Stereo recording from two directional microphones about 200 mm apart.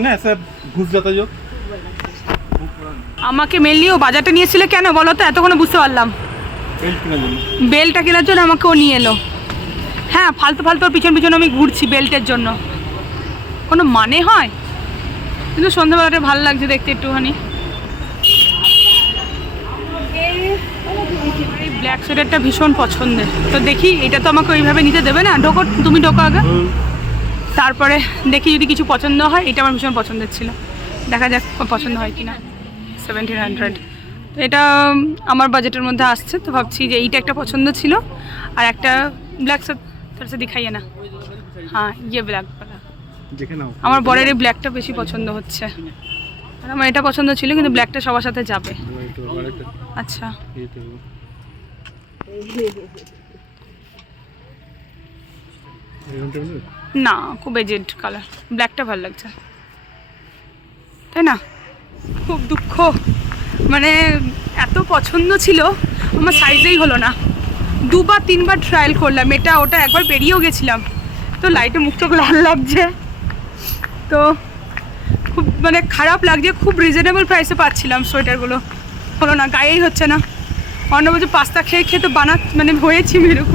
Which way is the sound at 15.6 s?
10° right (ahead or behind).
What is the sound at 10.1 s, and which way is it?
Speech, 10° right (ahead or behind).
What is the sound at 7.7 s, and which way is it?
Speech, centre (ahead or behind).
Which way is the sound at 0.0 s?
55° right (ahead or behind).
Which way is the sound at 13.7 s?
5° left (ahead or behind).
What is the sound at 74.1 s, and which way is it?
Speech, 5° right (ahead or behind).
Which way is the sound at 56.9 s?
10° right (ahead or behind).